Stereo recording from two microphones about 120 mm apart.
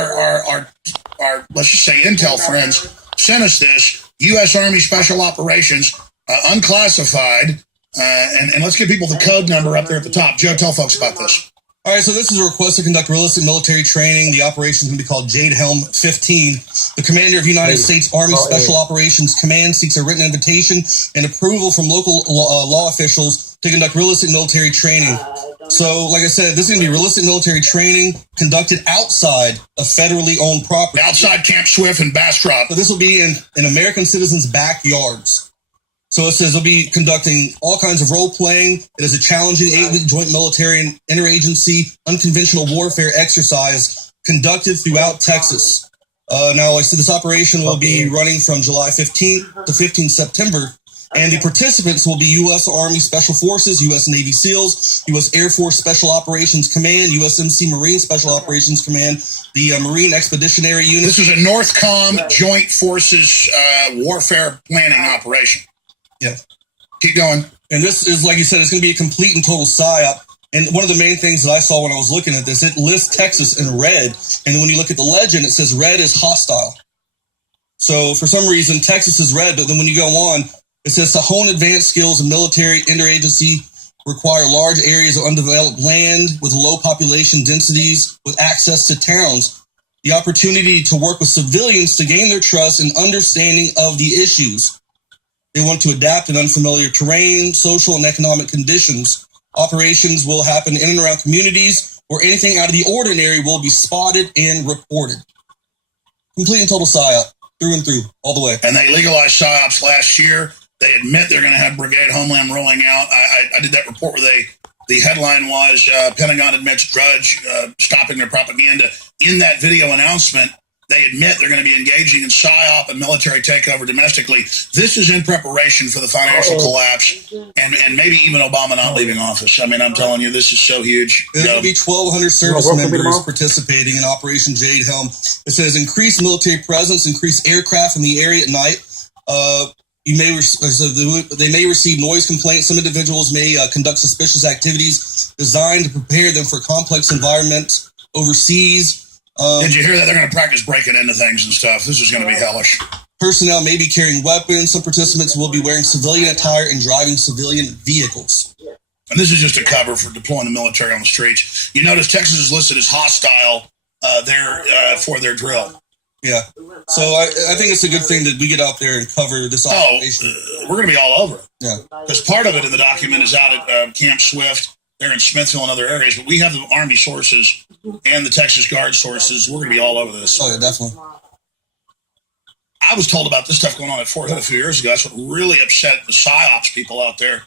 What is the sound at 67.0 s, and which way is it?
Speech, 15° left (ahead or behind).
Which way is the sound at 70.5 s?
15° left (ahead or behind).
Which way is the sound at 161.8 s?
20° left (ahead or behind).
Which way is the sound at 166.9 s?
15° left (ahead or behind).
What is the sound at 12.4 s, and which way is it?
Speech, 20° left (ahead or behind).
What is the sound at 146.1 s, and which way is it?
Speech, 15° left (ahead or behind).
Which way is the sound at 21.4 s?
20° left (ahead or behind).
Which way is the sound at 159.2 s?
20° left (ahead or behind).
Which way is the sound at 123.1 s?
20° left (ahead or behind).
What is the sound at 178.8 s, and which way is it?
Speech, 20° left (ahead or behind).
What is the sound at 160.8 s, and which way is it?
Speech, 30° left (ahead or behind).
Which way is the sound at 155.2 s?
15° left (ahead or behind).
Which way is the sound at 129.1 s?
20° left (ahead or behind).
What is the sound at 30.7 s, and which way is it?
Speech, 20° left (ahead or behind).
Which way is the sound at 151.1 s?
20° left (ahead or behind).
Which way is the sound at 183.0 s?
15° left (ahead or behind).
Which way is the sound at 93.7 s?
15° left (ahead or behind).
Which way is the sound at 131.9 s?
15° right (ahead or behind).